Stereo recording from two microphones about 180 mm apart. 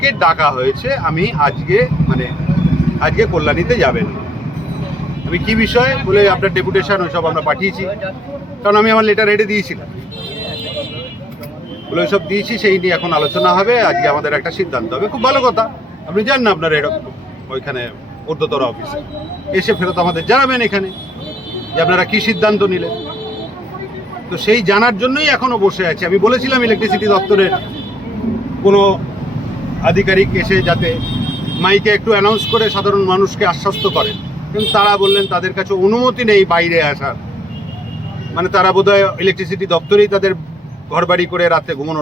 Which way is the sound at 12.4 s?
25° right (ahead or behind).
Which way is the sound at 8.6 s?
Centre (ahead or behind).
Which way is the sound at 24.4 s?
Centre (ahead or behind).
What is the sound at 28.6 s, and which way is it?
Speech, 5° left (ahead or behind).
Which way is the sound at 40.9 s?
Centre (ahead or behind).